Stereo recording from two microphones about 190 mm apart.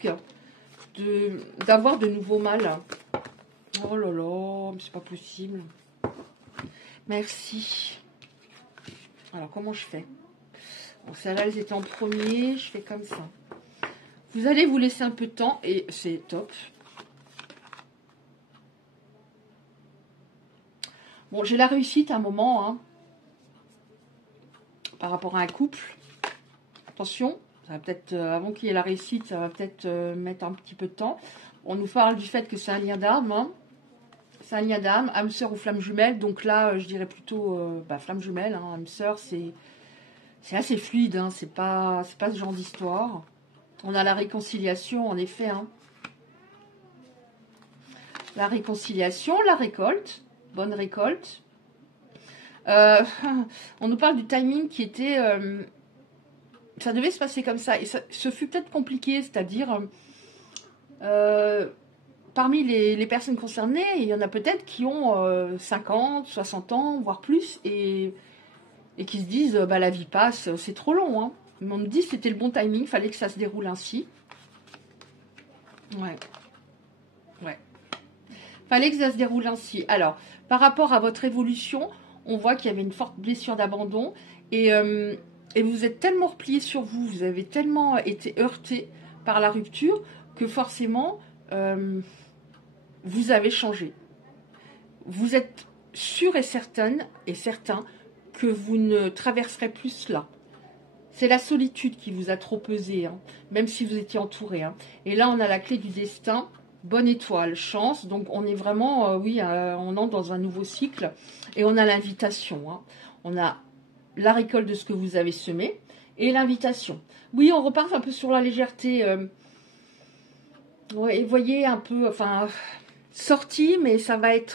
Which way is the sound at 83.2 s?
40° right (ahead or behind).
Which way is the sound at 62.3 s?
40° right (ahead or behind).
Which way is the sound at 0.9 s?
45° right (ahead or behind).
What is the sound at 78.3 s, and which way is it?
A woman's voice, 45° right (ahead or behind).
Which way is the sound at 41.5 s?
45° right (ahead or behind).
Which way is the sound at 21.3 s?
40° right (ahead or behind).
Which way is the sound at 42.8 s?
25° right (ahead or behind).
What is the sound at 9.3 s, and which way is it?
Speech, 45° right (ahead or behind).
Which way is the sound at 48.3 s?
40° right (ahead or behind).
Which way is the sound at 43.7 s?
40° right (ahead or behind).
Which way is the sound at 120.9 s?
40° right (ahead or behind).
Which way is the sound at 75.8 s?
45° right (ahead or behind).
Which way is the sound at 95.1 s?
45° right (ahead or behind).